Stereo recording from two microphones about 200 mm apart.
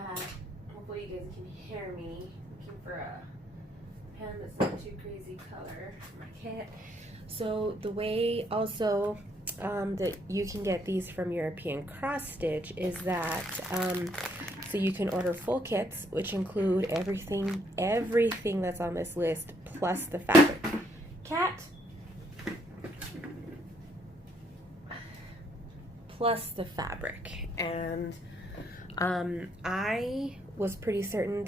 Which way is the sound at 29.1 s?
5° right (ahead or behind).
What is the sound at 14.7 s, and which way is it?
Speech, 10° right (ahead or behind).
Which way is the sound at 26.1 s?
30° right (ahead or behind).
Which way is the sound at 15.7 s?
10° right (ahead or behind).